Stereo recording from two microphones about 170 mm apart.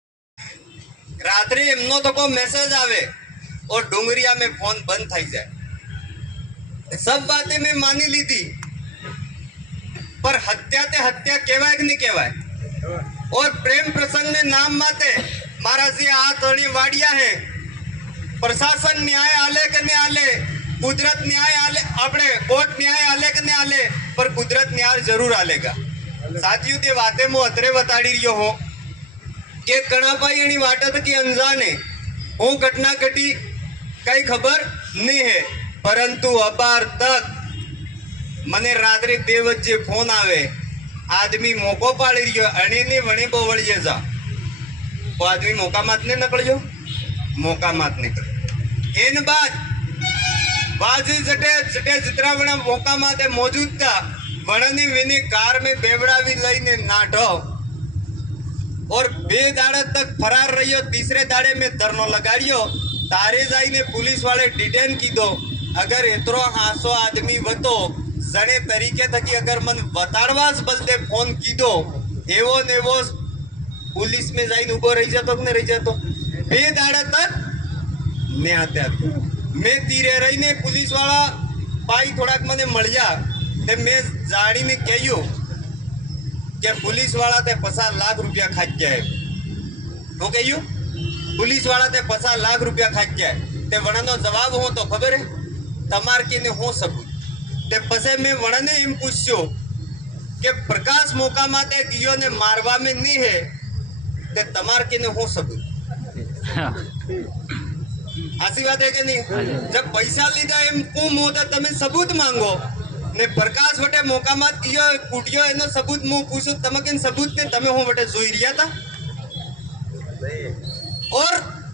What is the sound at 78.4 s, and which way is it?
A man's voice, 40° left (ahead or behind).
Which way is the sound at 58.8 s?
40° left (ahead or behind).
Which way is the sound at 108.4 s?
40° left (ahead or behind).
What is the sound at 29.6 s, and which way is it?
A man's voice, 40° left (ahead or behind).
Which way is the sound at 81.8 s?
40° left (ahead or behind).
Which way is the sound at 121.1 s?
35° left (ahead or behind).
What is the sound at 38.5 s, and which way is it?
A man's voice, 40° left (ahead or behind).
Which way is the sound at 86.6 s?
35° left (ahead or behind).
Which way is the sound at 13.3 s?
35° left (ahead or behind).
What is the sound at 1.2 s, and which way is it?
A man's voice, 35° left (ahead or behind).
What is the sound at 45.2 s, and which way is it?
A man's voice, 40° left (ahead or behind).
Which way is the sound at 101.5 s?
35° left (ahead or behind).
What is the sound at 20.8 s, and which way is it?
A man's voice, 35° left (ahead or behind).